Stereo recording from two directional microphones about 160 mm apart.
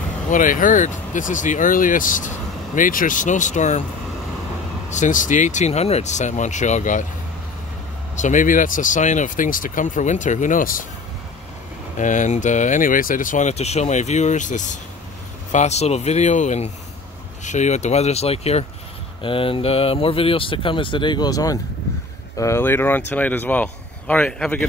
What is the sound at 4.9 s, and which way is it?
Speech, 50° left (ahead or behind).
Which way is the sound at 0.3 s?
55° left (ahead or behind).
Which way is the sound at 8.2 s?
55° left (ahead or behind).